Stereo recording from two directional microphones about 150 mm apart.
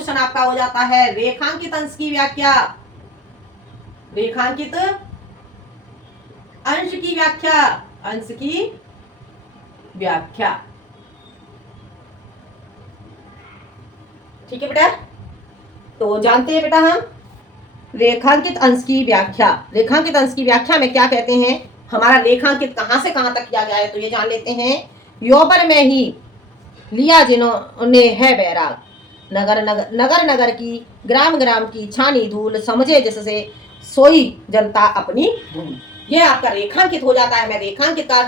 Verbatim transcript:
Question आपका हो जाता है रेखांकित अंश की व्याख्या। रेखांकित अंश की व्याख्या, अंश की व्याख्या। ठीक है बेटा, तो जानते हैं बेटा हम रेखांकित अंश की व्याख्या। रेखांकित अंश की व्याख्या में क्या कहते हैं, हमारा रेखांकित कहां से कहां तक किया गया है, तो ये जान लेते हैं। यौवन में ही लिया जिन्होंने है बैराग, नगर नगर नगर नगर की ग्राम ग्राम की छानी धूल, समझे जिससे सोई जनता अपनी धूल। ये आपका रेखांकित हो जाता है। मैं रेखांकित का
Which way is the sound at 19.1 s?
20° left (ahead or behind).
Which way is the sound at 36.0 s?
40° left (ahead or behind).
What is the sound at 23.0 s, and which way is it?
A woman's voice, 30° left (ahead or behind).